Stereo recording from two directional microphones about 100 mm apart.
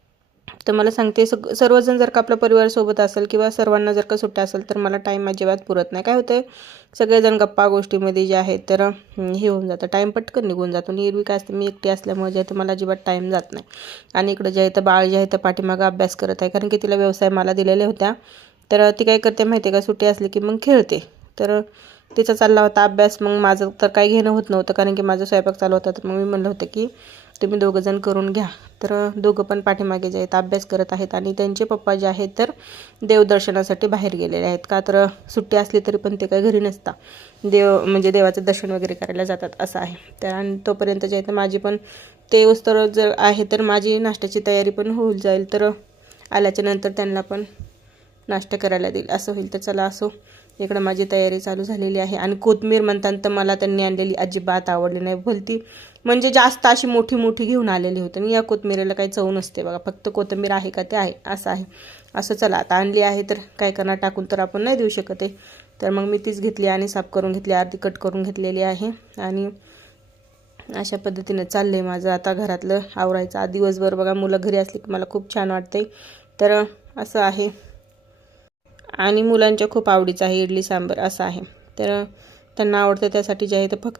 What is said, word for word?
तर मला सांगते सग सर्वजण जर का आपल्या परिवारासोबत असेल किंवा सर्वांना जर का सुट्ट्या असेल तर मला टाईम अजिबात पुरत नाही. काय होतं सगळेजण गप्पा गोष्टीमध्ये जे आहेत तर हे होऊन जातं, टाईम पटकन निघून जातो. आणि एरवी काय असतं मी एकटी असल्यामुळे जे आहे तर मला अजिबात टाईम जात नाही. आणि इकडं जे आहे तर बाळ जे आहे तर पाठीमागं अभ्यास करत आहे, कारण की तिला व्यवसाय मला दिलेल्या होत्या. तर ती काय करते माहिती आहे का, सुट्टी असली की मग खेळते. तर तिचा चालला होता अभ्यास, मग माझं तर काही घेणं होत नव्हतं कारण की माझा स्वयंपाक चालू होता. तर मग मी म्हणलं होतं की तुम्ही दोघंजण करून घ्या. तर दोघं पण पाठीमागे जे आहेत अभ्यास करत आहेत आणि त्यांचे पप्पा जे आहेत तर देवदर्शनासाठी बाहेर गेलेले आहेत. का तर सुट्टी असली तरी पण ते काही घरी नसता, देव म्हणजे देवाचं दर्शन वगैरे करायला जातात असं आहे. तर आणि तोपर्यंत जे आहे तर माझी पण ते उस्तर जर आहे तर माझी नाश्त्याची तयारी पण होऊन जाईल. तर आल्याच्या नंतर त्यांना पण नाश्ता करायला देईल असं होईल. तर चला असो, इकडं माझी तयारी चालू झालेली आहे. आणि कोथमीर म्हणतात तर मला त्यांनी आणलेली अजिबात आवडली नाही. भलती म्हणजे जास्त अशी मोठी मोठी घेऊन आलेली होती. आणि या कोथमिरीला काही चव नसते बघा, फक्त कोथिंबीर आहे का ते आहे असं आहे. असं चला आता आणली आहे तर काय करणार, टाकून तर आपण नाही देऊ शकत आहे. तर मग मी तीच घेतली आणि साफ करून घेतली, अर्धी कट करून घेतलेली आहे. आणि अशा पद्धतीने चाललं आहे माझं आता घरातलं आवरायचं. आज दिवसभर बघा मुलं घरी असली की मला खूप छान वाटते. तर असं आहे. आणि मुलांच्या खूप आवडीचं आहे इडली सांबार असं आहे. तर त्यांना आवडतं त्यासाठी जे आहे तर फक्त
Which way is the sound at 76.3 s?
30° right (ahead or behind).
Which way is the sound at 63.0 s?
35° right (ahead or behind).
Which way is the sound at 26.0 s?
25° right (ahead or behind).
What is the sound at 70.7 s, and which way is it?
A woman's voice, 35° right (ahead or behind).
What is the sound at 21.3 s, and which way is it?
A woman's voice, 35° right (ahead or behind).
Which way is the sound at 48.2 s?
35° right (ahead or behind).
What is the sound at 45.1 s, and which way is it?
A woman's voice, 40° right (ahead or behind).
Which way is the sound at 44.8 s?
20° right (ahead or behind).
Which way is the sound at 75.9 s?
15° right (ahead or behind).